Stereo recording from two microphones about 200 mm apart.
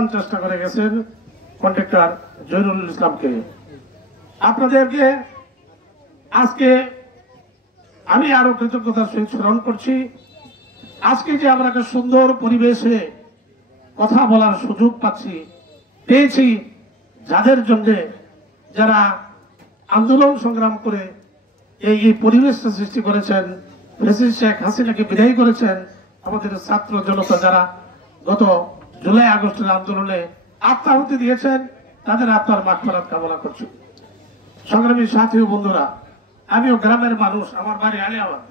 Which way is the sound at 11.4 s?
40° left (ahead or behind).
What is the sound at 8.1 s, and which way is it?
A man's voice, 40° left (ahead or behind).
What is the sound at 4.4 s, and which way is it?
A man's voice, 40° left (ahead or behind).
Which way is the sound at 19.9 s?
40° left (ahead or behind).